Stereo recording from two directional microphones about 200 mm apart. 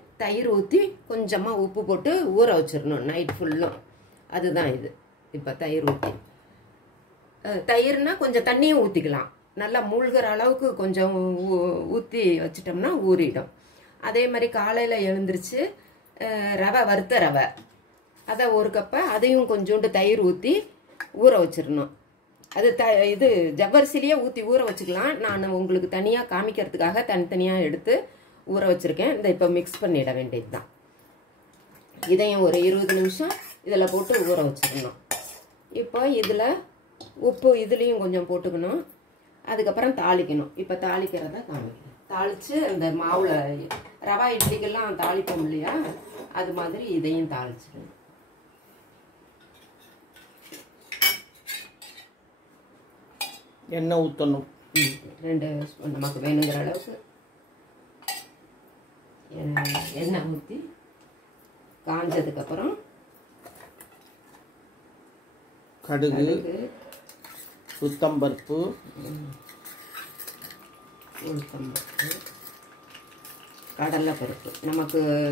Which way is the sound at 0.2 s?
50° left (ahead or behind).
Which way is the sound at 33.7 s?
50° left (ahead or behind).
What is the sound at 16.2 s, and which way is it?
A woman's voice, 50° left (ahead or behind).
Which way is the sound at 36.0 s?
50° left (ahead or behind).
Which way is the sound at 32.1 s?
50° left (ahead or behind).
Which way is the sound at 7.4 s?
55° left (ahead or behind).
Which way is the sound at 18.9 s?
50° left (ahead or behind).